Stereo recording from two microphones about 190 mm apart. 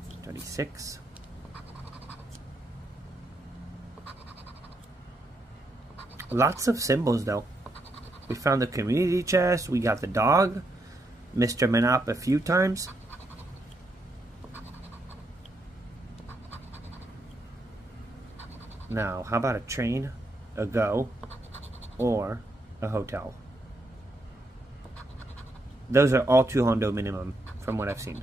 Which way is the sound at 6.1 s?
15° right (ahead or behind).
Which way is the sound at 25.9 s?
15° right (ahead or behind).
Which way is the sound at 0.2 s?
15° right (ahead or behind).